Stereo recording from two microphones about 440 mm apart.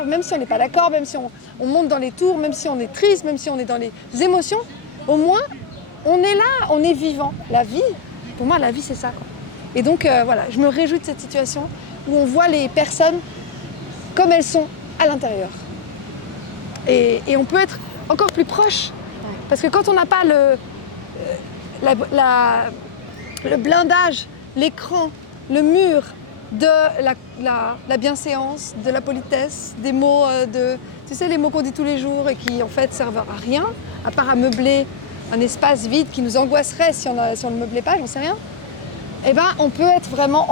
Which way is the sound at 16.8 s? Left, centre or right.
Left.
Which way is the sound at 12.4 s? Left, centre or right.
Left.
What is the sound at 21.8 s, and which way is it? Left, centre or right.
Speech, left.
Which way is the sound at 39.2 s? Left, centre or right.
Left.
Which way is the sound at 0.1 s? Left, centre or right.
Centre.